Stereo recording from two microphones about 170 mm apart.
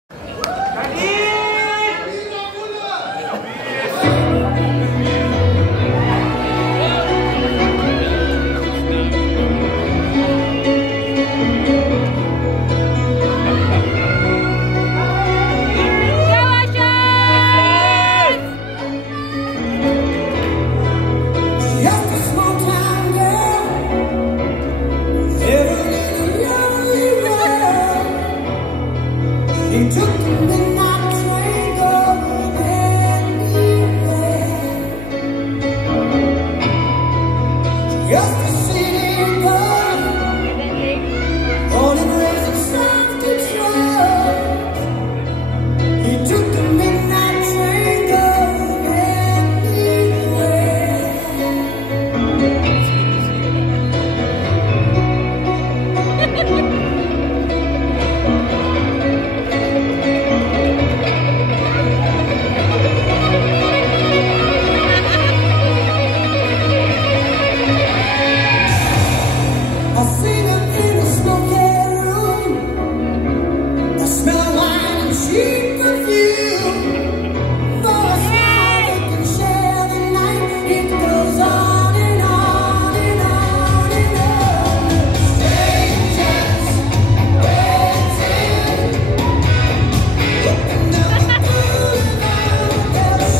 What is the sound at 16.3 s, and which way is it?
Music, 35° left (ahead or behind).